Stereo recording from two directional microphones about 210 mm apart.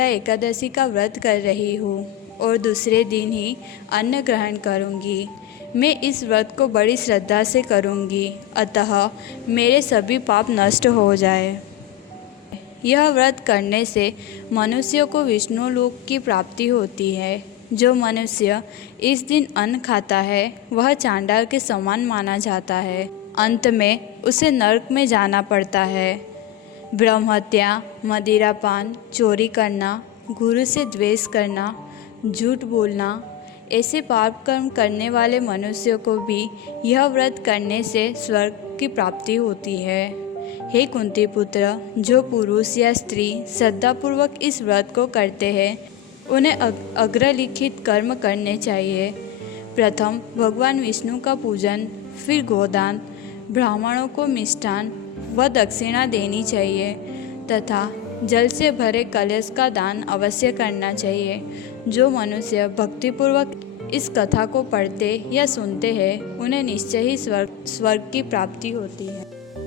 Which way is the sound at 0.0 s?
45° left (ahead or behind).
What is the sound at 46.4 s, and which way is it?
A woman's voice, 50° left (ahead or behind).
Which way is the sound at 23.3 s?
45° left (ahead or behind).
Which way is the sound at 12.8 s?
50° left (ahead or behind).